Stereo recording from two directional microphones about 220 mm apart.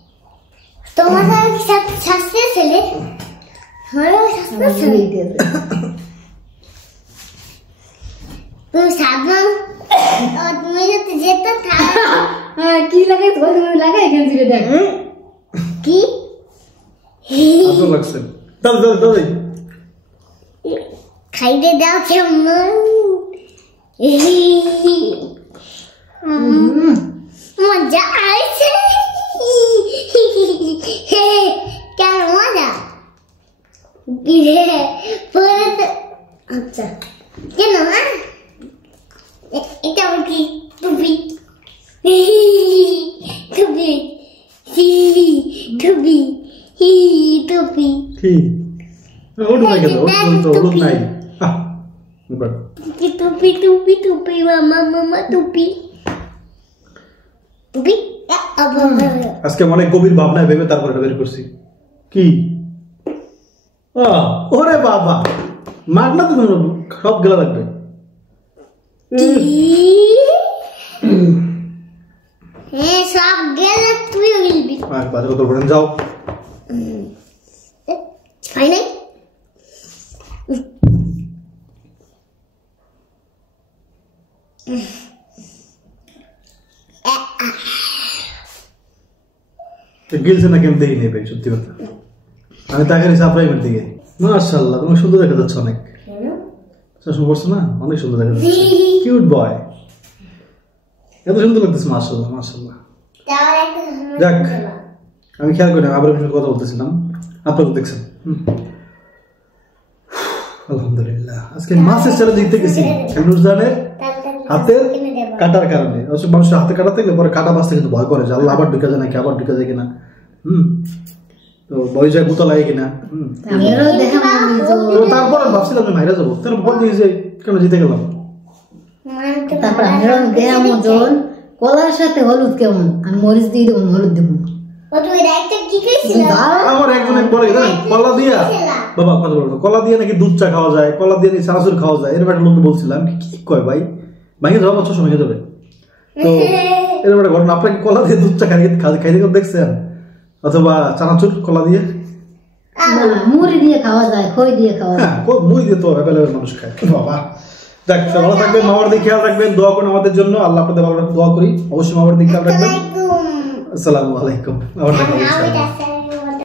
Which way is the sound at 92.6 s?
15° left (ahead or behind).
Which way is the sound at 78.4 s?
40° left (ahead or behind).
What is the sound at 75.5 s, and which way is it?
A man's voice, 15° left (ahead or behind).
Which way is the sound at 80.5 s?
40° left (ahead or behind).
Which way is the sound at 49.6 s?
40° left (ahead or behind).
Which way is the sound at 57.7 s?
40° left (ahead or behind).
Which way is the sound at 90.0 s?
10° left (ahead or behind).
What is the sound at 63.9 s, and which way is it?
A man's voice, 10° left (ahead or behind).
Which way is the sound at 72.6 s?
40° left (ahead or behind).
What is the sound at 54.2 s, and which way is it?
A child's voice, 45° left (ahead or behind).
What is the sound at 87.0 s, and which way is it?
Babbling, 35° left (ahead or behind).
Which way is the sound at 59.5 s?
10° left (ahead or behind).